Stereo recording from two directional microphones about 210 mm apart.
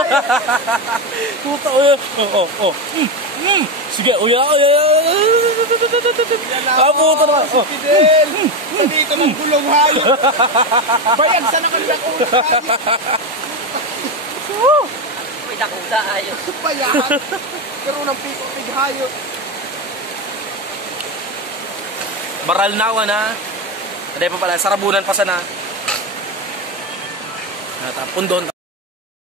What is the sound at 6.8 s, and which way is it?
Speech, 30° right (ahead or behind).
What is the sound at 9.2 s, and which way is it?
Speech, 30° right (ahead or behind).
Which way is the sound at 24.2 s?
5° right (ahead or behind).